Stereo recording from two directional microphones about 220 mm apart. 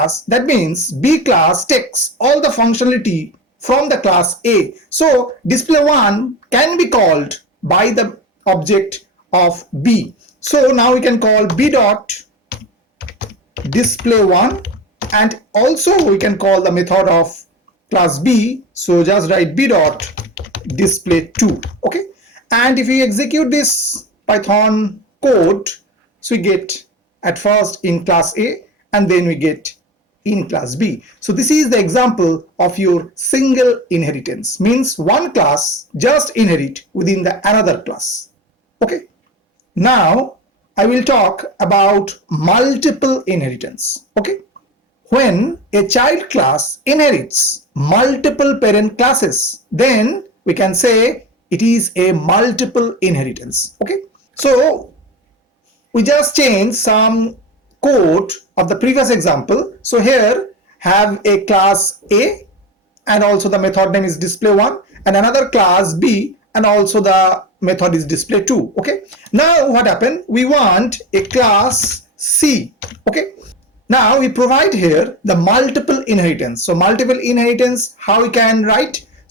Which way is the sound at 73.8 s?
30° left (ahead or behind).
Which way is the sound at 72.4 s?
30° left (ahead or behind).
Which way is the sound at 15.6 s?
30° left (ahead or behind).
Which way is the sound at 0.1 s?
30° left (ahead or behind).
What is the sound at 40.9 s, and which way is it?
Speech, 30° left (ahead or behind).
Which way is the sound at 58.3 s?
30° left (ahead or behind).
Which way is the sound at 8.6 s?
30° left (ahead or behind).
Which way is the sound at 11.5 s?
30° left (ahead or behind).